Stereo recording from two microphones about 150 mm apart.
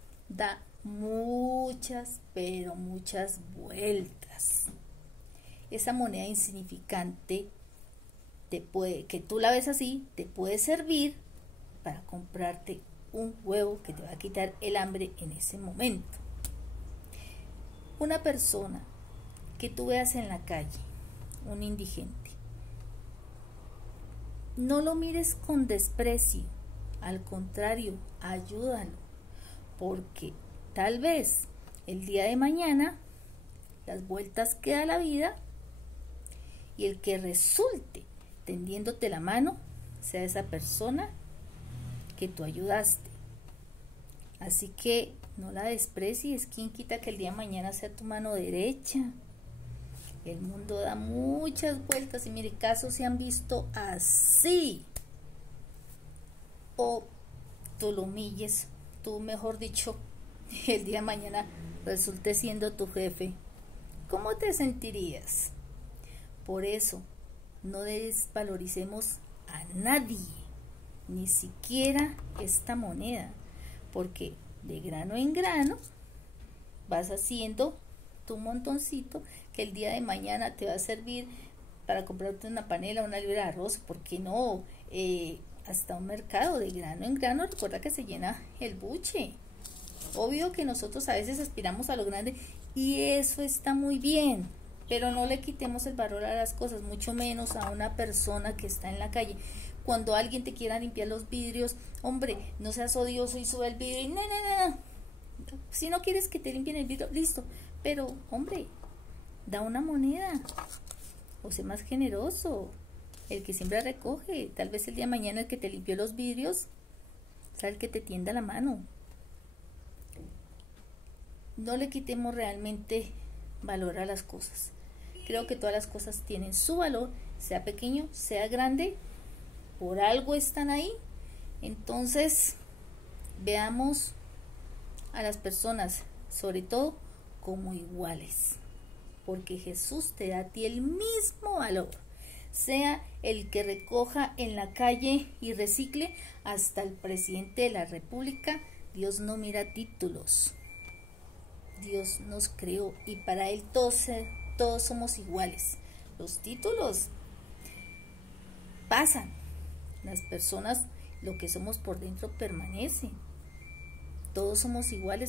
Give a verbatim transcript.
Da muchas, pero muchas vueltas. Esa moneda insignificante te puede, que tú la ves así, te puede servir para comprarte un huevo que te va a quitar el hambre en ese momento. Una persona que tú veas en la calle, un indigente, no lo mires con desprecio, al contrario, ayúdalo, porque tal vez el día de mañana las vueltas que da la vida y el que resulte tendiéndote la mano sea esa persona que tú ayudaste. Así que no la desprecies. ¿Quién quita que el día de mañana sea tu mano derecha? El mundo da muchas vueltas y mire, casos se han visto así. O tú lo humilles, tú mejor dicho, el día de mañana resulte siendo tu jefe. ¿Cómo te sentirías? Por eso, no desvaloricemos a nadie, ni siquiera esta moneda, porque de grano en grano vas haciendo tu montoncito que el día de mañana te va a servir para comprarte una panela, una libra de arroz, ¿por qué no? Eh, hasta un mercado de grano en grano, recuerda que se llena el buche. Obvio que nosotros a veces aspiramos a lo grande y eso está muy bien, pero no le quitemos el valor a las cosas, mucho menos a una persona que está en la calle. Cuando alguien te quiera limpiar los vidrios, hombre, no seas odioso y sube el vidrio y no, no, no. Si no quieres que te limpien el vidrio, listo, pero hombre, da una moneda o sé más generoso. El que siempre recoge, tal vez el día de mañana el que te limpió los vidrios sea el que te tienda la mano. No le quitemos realmente valor a las cosas. Creo que todas las cosas tienen su valor, sea pequeño, sea grande, por algo están ahí. Entonces veamos a las personas sobre todo como iguales, porque Jesús te da a ti el mismo valor, sea el que recoja en la calle y recicle hasta el presidente de la República. Dios no mira títulos, Dios nos creó y para Él todos, todos somos iguales. Los títulos pasan, las personas, lo que somos por dentro permanecen. Todos somos iguales.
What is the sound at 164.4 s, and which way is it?
A woman's voice, 15° right (ahead or behind).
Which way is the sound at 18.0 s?
15° right (ahead or behind).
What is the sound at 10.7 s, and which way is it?
A woman's voice, 10° right (ahead or behind).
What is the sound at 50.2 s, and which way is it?
A woman's voice, 10° right (ahead or behind).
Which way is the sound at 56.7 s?
15° right (ahead or behind).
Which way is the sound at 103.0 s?
15° right (ahead or behind).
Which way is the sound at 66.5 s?
15° right (ahead or behind).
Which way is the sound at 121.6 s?
15° right (ahead or behind).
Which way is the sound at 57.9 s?
10° right (ahead or behind).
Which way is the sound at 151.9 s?
15° right (ahead or behind).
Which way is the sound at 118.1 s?
15° right (ahead or behind).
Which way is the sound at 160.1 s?
15° right (ahead or behind).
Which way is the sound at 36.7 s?
10° right (ahead or behind).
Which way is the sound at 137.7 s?
15° right (ahead or behind).